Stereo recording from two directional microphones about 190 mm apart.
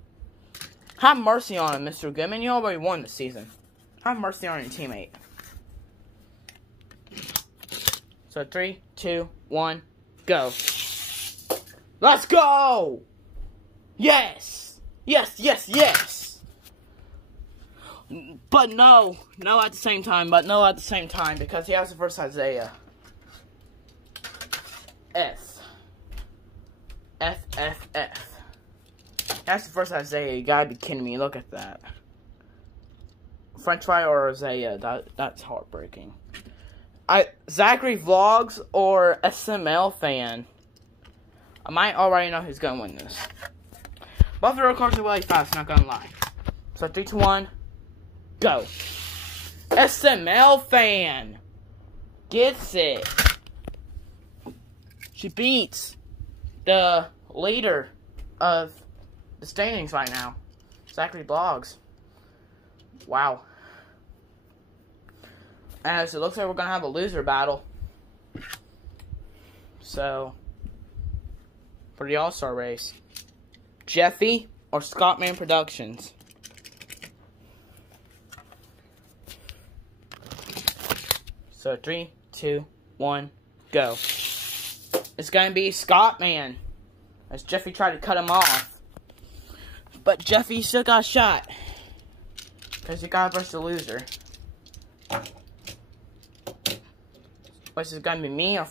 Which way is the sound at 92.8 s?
20° right (ahead or behind).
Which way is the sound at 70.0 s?
15° right (ahead or behind).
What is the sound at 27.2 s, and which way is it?
A woman's voice, 20° right (ahead or behind).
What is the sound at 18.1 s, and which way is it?
A man's voice, 35° right (ahead or behind).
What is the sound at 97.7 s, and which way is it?
Speech, 20° right (ahead or behind).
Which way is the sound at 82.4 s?
25° right (ahead or behind).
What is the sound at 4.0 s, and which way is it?
Speech, 10° left (ahead or behind).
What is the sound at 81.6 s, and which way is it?
Speech, 10° right (ahead or behind).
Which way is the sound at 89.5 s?
25° right (ahead or behind).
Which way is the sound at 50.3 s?
35° right (ahead or behind).